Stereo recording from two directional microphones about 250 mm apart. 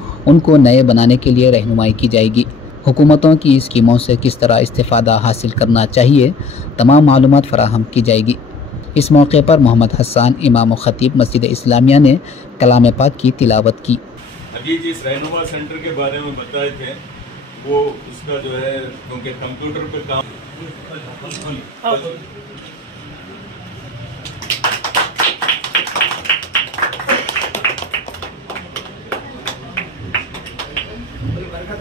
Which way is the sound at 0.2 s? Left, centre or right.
Left.